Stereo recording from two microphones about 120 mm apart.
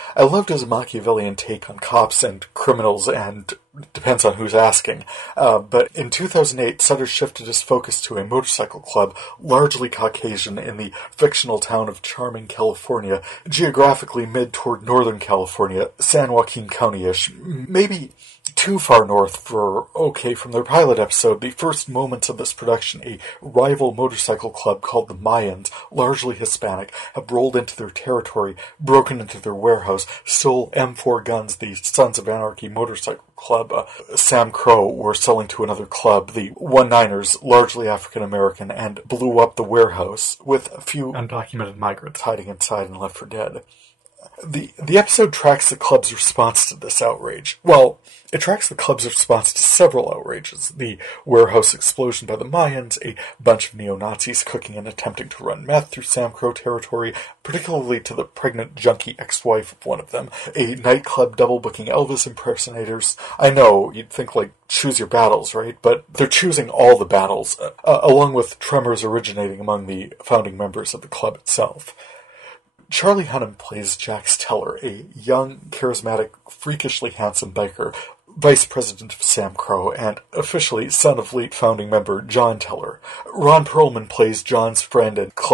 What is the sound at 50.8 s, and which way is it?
Speech, 25° left (ahead or behind).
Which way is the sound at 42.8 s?
25° left (ahead or behind).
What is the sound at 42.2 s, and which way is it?
Speech, 15° left (ahead or behind).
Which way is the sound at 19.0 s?
30° left (ahead or behind).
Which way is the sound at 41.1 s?
10° right (ahead or behind).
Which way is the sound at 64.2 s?
30° left (ahead or behind).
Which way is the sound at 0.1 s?
35° left (ahead or behind).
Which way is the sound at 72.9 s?
35° left (ahead or behind).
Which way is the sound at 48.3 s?
40° left (ahead or behind).